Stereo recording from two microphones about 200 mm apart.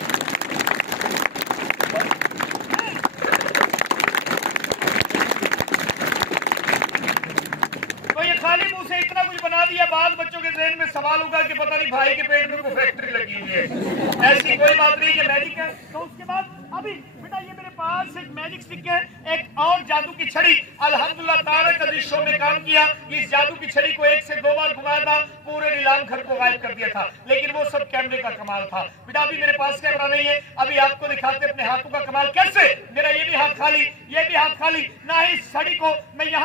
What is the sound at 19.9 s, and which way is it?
A man's voice, 40° left (ahead or behind).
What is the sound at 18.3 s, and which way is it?
Vehicle, 5° left (ahead or behind).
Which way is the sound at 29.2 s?
35° left (ahead or behind).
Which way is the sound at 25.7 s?
35° left (ahead or behind).